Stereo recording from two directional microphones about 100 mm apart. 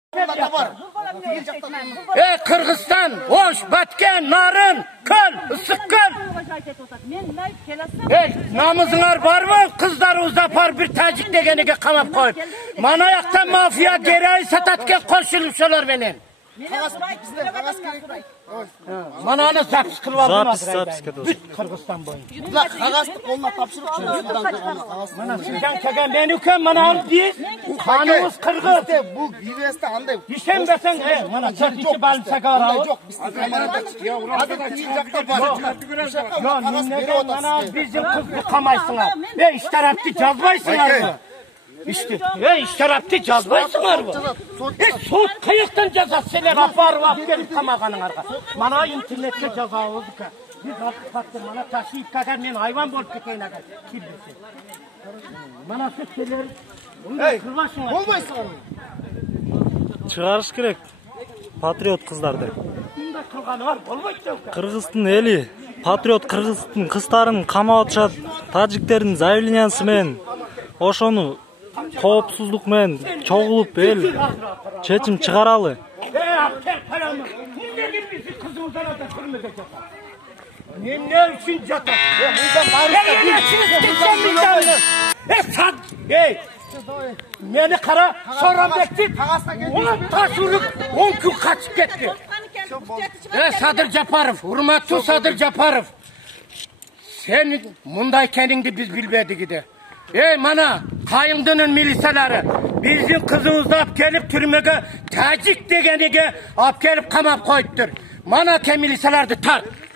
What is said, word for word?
Ey Qirg'iziston, O'sh, Batken, Narin, Ko'l, Issiqko'l. Ey, namızlar var mı? Kızlarımızda par bir tacik degeniga qamab qo'yib. Mana yoqda mafiya gereği satatga qo'shilibsizlar menen. Mana ana zapis qilib oldim. Büt Qirg'iziston bo'yicha. Bular qog'ozni qo'lga topshirib chiqargan. Mana sizdan kelgan men ukam mana olib deysiz. Qonimiz Qirg'iz. Bu Givesda anday. Ishonmasang, mana chekki balsak bor. Yo'q, biz mana bizim qizni qamaysınlar. Ey, ish tarafni jazbaysizlarmi? İşte, ey ish tarafni jazbaysizlarmi? Ey, sud qayoqdan jazasizlar? Aparib olib kelib qamaganinlarga. Mana internetga jazavozga. Biz haqiqatdan mana tashib kelgan men hayvon bo'lib ketayin agar kirbilsa. Mana shu kelar. Ey, bo'lmaysizlar. Chiqarish kerak. Patriot qizlarni. Bunda qilgani bor, bo'lmaydi. Qirg'iziston eli, patriot Qirg'iziston qizlarini qamab otishadi. Tojiklarning zaylyanisi men oshonu qo'psizlik men cho'g'ilib el chechim chiqarali. Ey, aqter paramni. Nega bizni qizimizdan da turmaga ketadi? Men ne uchun jata? Ey, bundan barcha bizni Ey, sad. Ey, meni qara, So'rambekni o'n tashurib o'n kun qochib ketdi. Ey, Sadir Japarov, hurmatli Sadir Japarov. Sen bunday ekaningni biz bilmedik edi. Ey, mana Qayındının milisalari bizning qizimizni olib kelib turmaga tajik deganiga olib kelib qamab qo'yibdir. Mana ke milisalarni tart.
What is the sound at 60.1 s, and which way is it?
Speech, 15° right (ahead or behind).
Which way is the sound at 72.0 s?
15° left (ahead or behind).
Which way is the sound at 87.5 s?
45° right (ahead or behind).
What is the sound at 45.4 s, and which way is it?
A man's voice, 70° right (ahead or behind).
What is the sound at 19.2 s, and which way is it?
A man's voice, 40° right (ahead or behind).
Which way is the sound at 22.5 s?
50° right (ahead or behind).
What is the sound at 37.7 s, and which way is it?
Speech, 35° right (ahead or behind).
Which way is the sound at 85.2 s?
25° right (ahead or behind).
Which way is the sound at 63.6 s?
25° left (ahead or behind).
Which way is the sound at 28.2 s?
25° right (ahead or behind).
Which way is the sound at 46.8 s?
35° right (ahead or behind).